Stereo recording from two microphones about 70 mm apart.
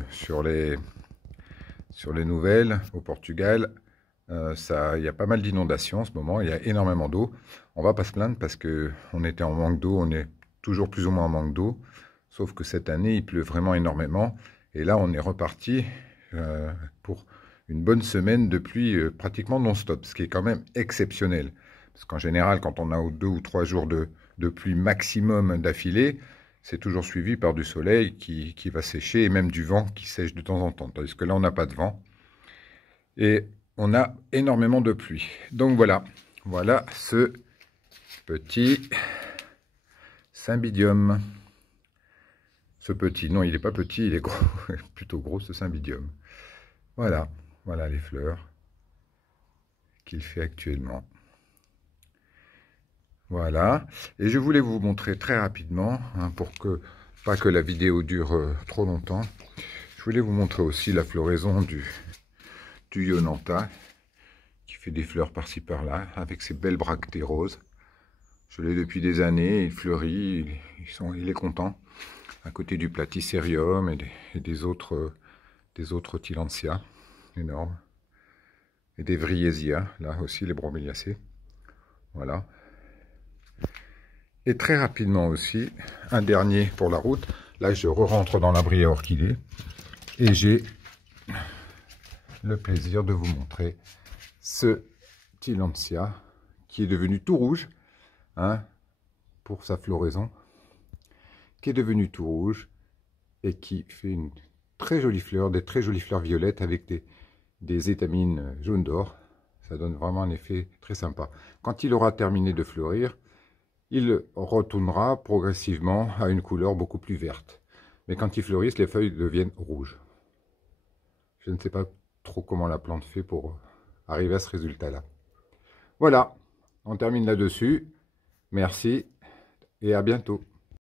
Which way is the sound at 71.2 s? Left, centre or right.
Right.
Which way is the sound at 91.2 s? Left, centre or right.
Left.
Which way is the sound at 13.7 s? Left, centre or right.
Right.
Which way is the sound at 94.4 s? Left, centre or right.
Left.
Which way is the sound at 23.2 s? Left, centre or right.
Right.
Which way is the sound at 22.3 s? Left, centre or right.
Right.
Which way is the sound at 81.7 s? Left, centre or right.
Right.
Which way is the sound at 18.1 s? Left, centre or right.
Centre.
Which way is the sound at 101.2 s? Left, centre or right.
Left.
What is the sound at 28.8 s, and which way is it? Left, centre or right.
Speech, right.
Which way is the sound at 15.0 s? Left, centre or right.
Right.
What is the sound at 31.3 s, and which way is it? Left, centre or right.
Speech, centre.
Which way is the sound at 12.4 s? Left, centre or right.
Centre.